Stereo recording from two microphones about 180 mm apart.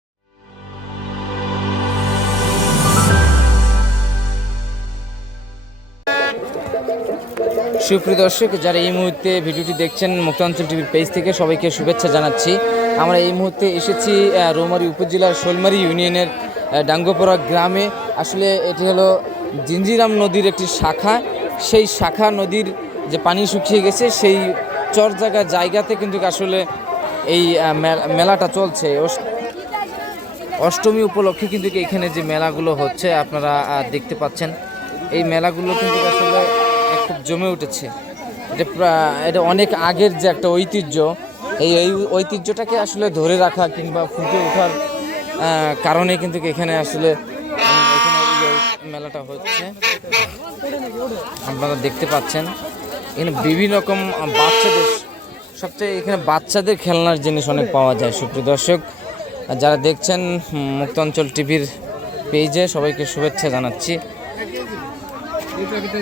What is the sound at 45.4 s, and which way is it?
A man's voice, 5° right (ahead or behind).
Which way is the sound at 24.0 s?
15° right (ahead or behind).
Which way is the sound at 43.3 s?
10° left (ahead or behind).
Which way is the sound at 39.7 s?
Centre (ahead or behind).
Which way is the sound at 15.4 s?
10° right (ahead or behind).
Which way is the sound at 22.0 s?
15° right (ahead or behind).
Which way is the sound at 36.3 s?
50° left (ahead or behind).